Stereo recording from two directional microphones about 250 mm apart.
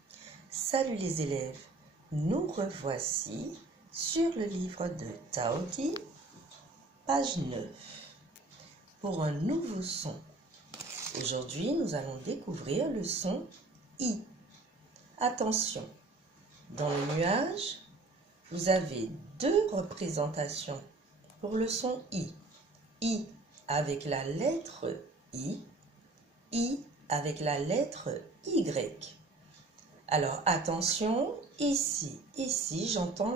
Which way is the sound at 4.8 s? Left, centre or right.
Right.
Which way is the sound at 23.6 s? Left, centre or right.
Right.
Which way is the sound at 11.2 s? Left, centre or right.
Right.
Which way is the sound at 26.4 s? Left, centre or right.
Right.